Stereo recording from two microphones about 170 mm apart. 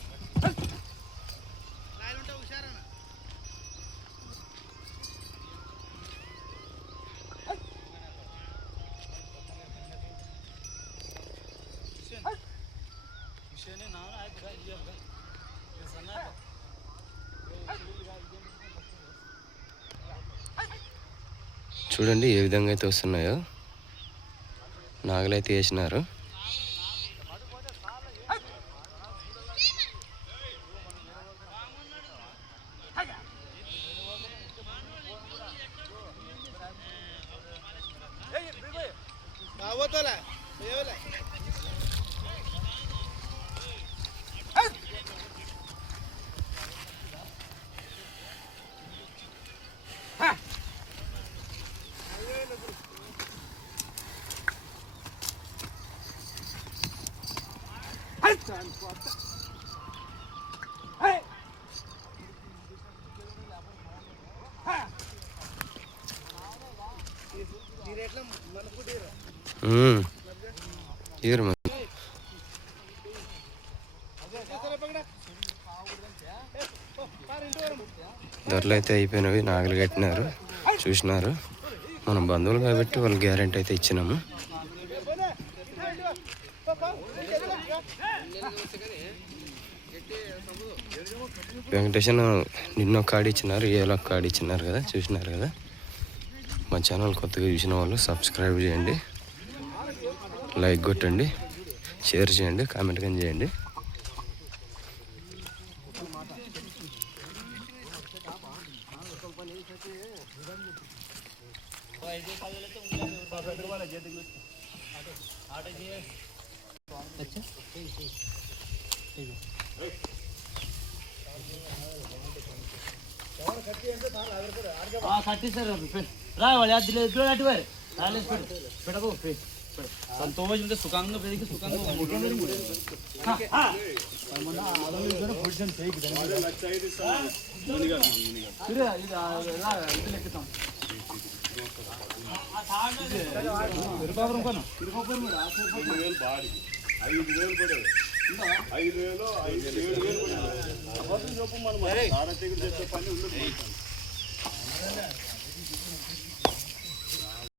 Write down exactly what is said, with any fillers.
చూడండి ఏ విధంగా అయితే వస్తున్నాయో. నాగలైతే వేసినారు. ధరలు అయితే అయిపోయినవి. నాగలు కట్టినారు, చూసినారు. మనం బంధువులు కాబట్టి వాళ్ళు గ్యారెంటీ అయితే ఇచ్చినాము. వెంకటేశ్వర నిన్న ఒక కార్డు ఇచ్చినారు, ఏలో ఒక కార్డు ఇచ్చినారు కదా, చూసినారు కదా. మా ఛానల్ కొత్తగా చూసిన వాళ్ళు సబ్స్క్రైబ్ చేయండి, లైక్ కొట్టండి, షేర్ చేయండి, కామెంట్ కానీ చేయండి. संतोष सुखांग सुखांग ఐదు వేలు పడే ఐదు వేలు ఐదు ఏడు వేలు అబద్ధం చెప్పు. మనం ఆడతీగుడు చెప్పే పని ఉండదు.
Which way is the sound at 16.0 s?
25° left (ahead or behind).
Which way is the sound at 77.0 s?
45° right (ahead or behind).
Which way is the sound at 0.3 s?
30° left (ahead or behind).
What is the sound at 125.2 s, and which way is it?
Speech, 5° right (ahead or behind).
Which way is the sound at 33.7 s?
60° left (ahead or behind).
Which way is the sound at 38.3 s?
20° left (ahead or behind).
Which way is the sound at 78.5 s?
10° left (ahead or behind).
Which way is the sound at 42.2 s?
60° left (ahead or behind).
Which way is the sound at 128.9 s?
20° right (ahead or behind).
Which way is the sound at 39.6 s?
55° left (ahead or behind).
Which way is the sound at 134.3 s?
30° left (ahead or behind).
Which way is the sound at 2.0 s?
90° left.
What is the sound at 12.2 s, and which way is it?
Dog, 25° left (ahead or behind).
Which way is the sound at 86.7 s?
40° right (ahead or behind).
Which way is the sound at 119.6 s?
30° right (ahead or behind).